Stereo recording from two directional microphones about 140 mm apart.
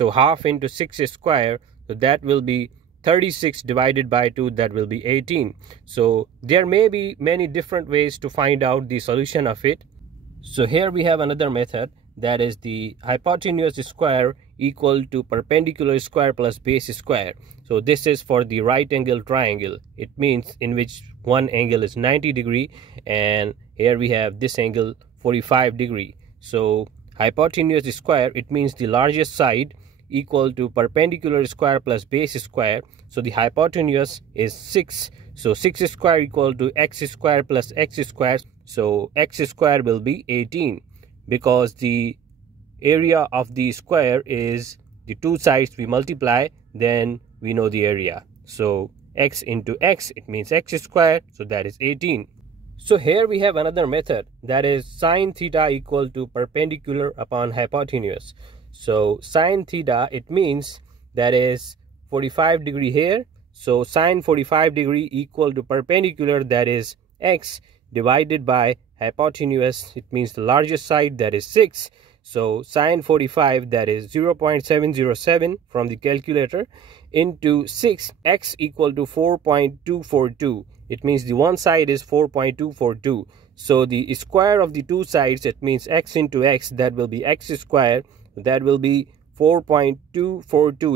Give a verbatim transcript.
So half into six square, so that will be thirty-six divided by two, that will be eighteen. So there may be many different ways to find out the solution of it. So here we have another method, that is the hypotenuse square equal to perpendicular square plus base square. So this is for the right angle triangle. It means in which one angle is ninety degree and here we have this angle forty-five degree. So hypotenuse square, it means the largest side equal to perpendicular square plus base square. So the hypotenuse is six. So six square equal to x square plus x square. So x square will be eighteen, because the area of the square is the two sides we multiply, then we know the area. So x into x, it means x square, so that is eighteen. So here we have another method, that is sine theta equal to perpendicular upon hypotenuse. So sine theta, it means that is forty-five degree here. So sine forty-five degree equal to perpendicular, that is x, divided by hypotenuse, it means the largest side, that is six. So sine forty-five, that is zero point seven zero seven from the calculator, into six, x equal to four point two four two. It means the one side is four point two four two. So the square of the two sides, it means x into x, that will be x square, that will be four point two four two.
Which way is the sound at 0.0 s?
40° right (ahead or behind).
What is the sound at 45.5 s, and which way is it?
Speech, 25° right (ahead or behind).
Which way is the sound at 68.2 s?
35° right (ahead or behind).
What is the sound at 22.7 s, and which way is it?
Speech, 35° right (ahead or behind).